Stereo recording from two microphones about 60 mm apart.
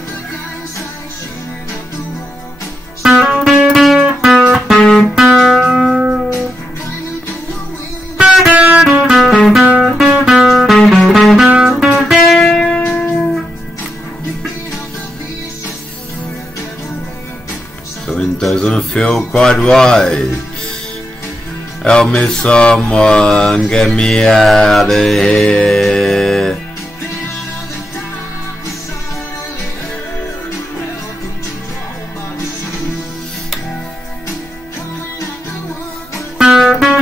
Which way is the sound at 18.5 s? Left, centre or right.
Centre.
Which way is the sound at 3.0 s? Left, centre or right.
Centre.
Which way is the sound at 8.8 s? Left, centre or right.
Centre.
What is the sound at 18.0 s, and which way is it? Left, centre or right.
Music, centre.